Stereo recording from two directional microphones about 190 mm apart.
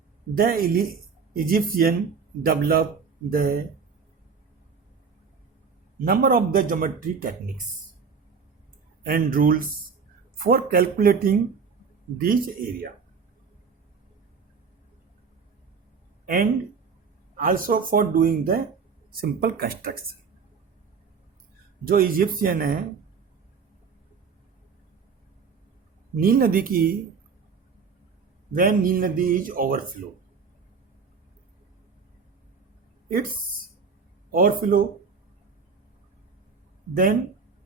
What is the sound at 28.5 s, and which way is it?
Speech, 50° right (ahead or behind).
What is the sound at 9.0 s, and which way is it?
Speech, 50° right (ahead or behind).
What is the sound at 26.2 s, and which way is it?
Speech, 50° right (ahead or behind).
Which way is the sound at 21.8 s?
50° right (ahead or behind).